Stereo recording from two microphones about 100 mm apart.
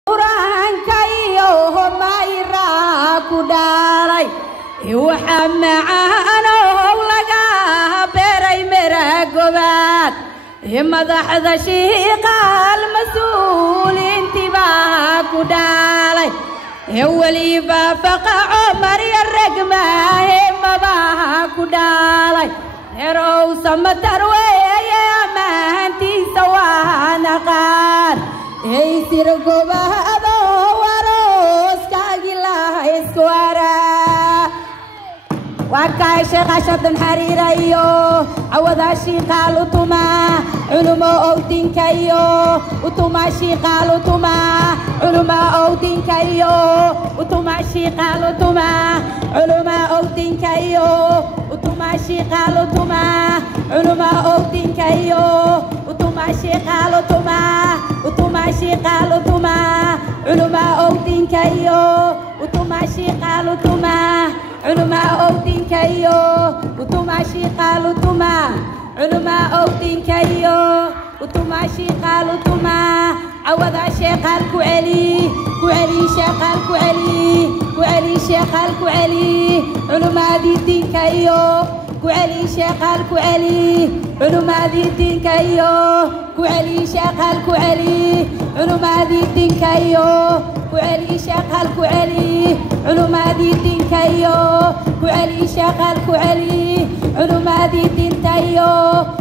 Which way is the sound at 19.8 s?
15° right (ahead or behind).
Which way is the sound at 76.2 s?
45° right (ahead or behind).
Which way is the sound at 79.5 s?
45° right (ahead or behind).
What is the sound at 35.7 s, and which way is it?
A woman's voice, 20° right (ahead or behind).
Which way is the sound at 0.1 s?
20° right (ahead or behind).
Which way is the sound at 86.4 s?
35° right (ahead or behind).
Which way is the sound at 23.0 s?
15° right (ahead or behind).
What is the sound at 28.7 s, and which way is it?
Music, 30° right (ahead or behind).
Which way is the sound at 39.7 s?
30° right (ahead or behind).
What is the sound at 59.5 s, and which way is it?
Music, 15° right (ahead or behind).